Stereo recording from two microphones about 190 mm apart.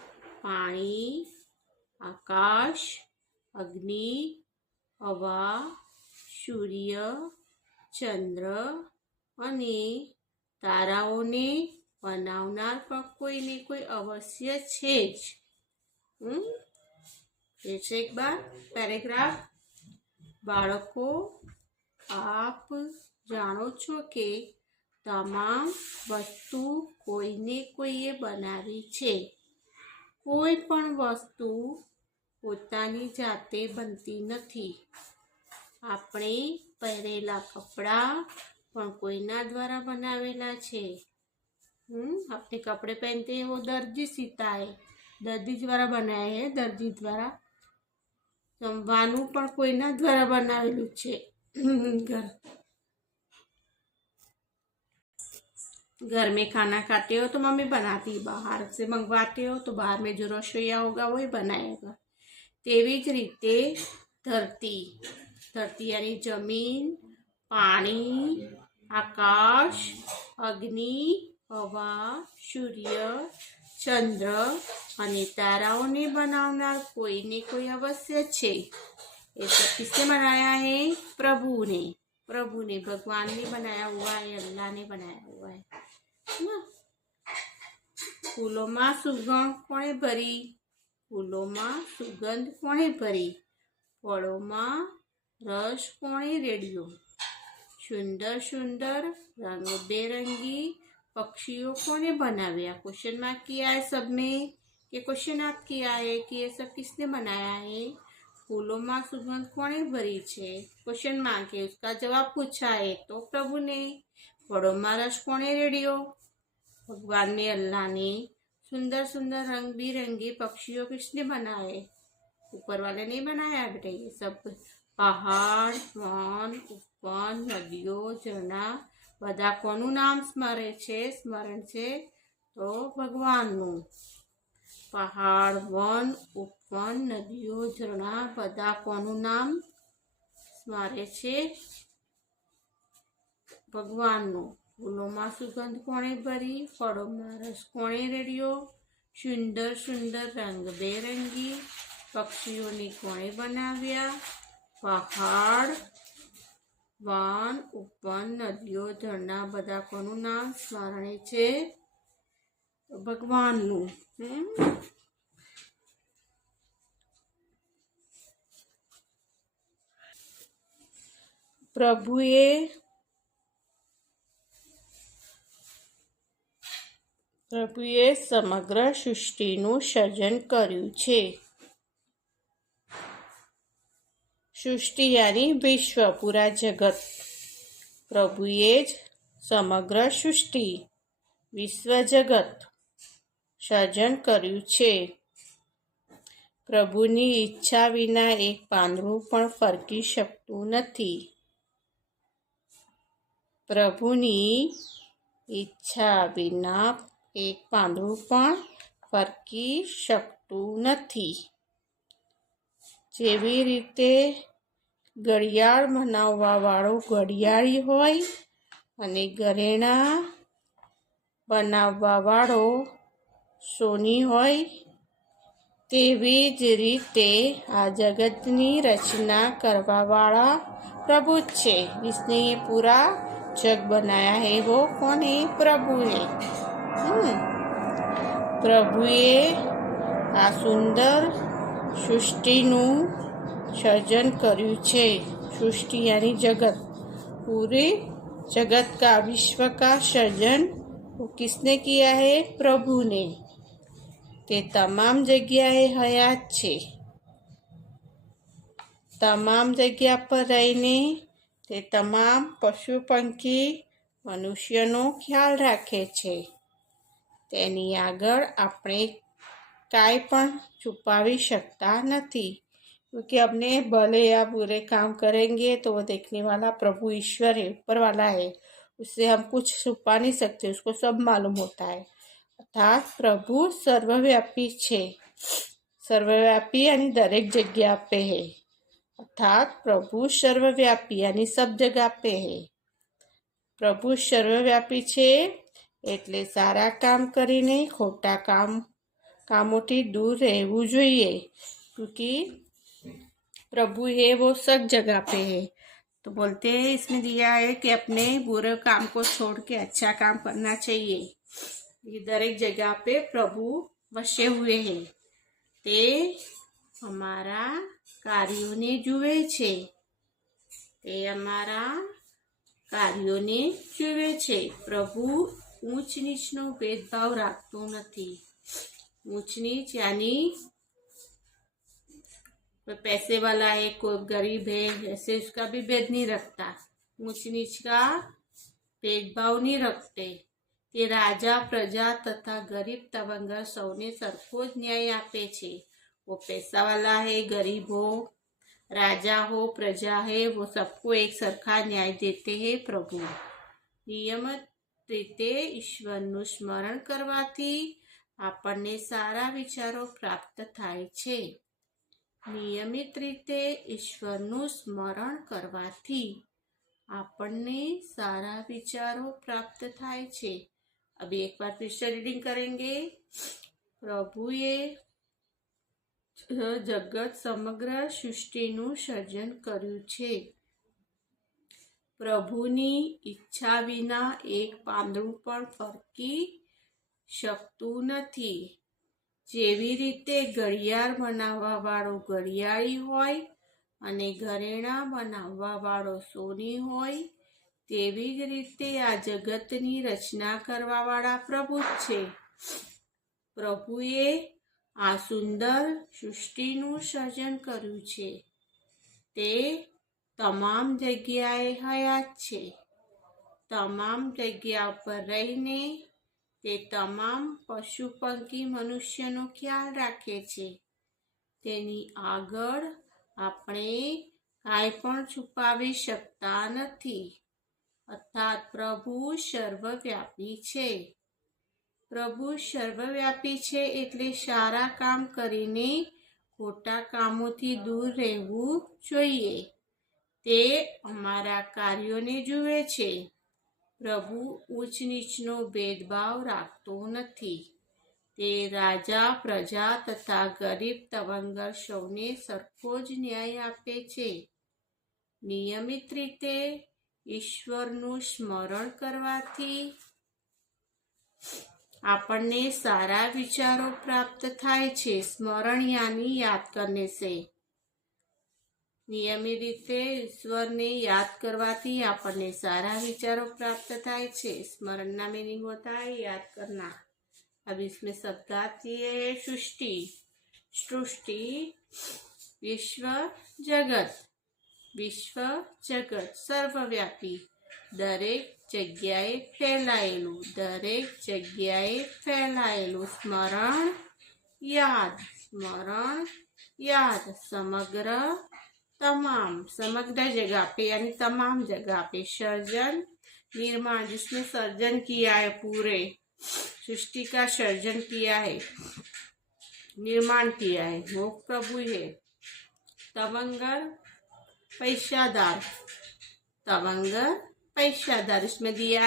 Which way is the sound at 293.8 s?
40° left (ahead or behind).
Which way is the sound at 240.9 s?
40° left (ahead or behind).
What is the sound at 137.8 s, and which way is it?
Speech, 80° left.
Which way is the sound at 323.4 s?
60° left (ahead or behind).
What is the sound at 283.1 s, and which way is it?
A woman's voice, 45° left (ahead or behind).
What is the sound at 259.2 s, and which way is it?
A woman's voice, 45° left (ahead or behind).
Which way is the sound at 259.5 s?
40° left (ahead or behind).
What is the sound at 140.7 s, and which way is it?
Speech, 75° left (ahead or behind).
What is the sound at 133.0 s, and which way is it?
Speech, 75° left (ahead or behind).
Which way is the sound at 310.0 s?
60° left (ahead or behind).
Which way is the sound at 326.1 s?
75° left (ahead or behind).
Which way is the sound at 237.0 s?
35° left (ahead or behind).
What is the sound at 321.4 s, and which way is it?
Speech, 65° left (ahead or behind).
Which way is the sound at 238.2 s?
15° left (ahead or behind).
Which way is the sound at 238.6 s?
40° left (ahead or behind).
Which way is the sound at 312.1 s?
70° left (ahead or behind).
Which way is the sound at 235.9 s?
40° left (ahead or behind).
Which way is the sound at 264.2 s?
40° left (ahead or behind).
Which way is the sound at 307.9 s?
65° left (ahead or behind).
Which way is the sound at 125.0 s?
65° left (ahead or behind).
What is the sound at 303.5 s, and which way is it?
A woman's voice, 45° left (ahead or behind).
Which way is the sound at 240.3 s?
40° left (ahead or behind).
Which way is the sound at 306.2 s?
70° left (ahead or behind).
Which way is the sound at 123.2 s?
90° left.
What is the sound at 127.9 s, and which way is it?
Speech, 80° left.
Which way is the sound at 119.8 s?
70° left (ahead or behind).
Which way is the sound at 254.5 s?
45° left (ahead or behind).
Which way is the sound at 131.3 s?
75° left (ahead or behind).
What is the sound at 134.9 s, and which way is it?
Speech, 70° left (ahead or behind).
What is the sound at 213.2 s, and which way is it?
A woman's voice, 40° left (ahead or behind).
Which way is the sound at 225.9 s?
45° left (ahead or behind).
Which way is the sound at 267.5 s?
45° left (ahead or behind).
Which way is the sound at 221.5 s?
40° left (ahead or behind).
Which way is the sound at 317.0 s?
65° left (ahead or behind).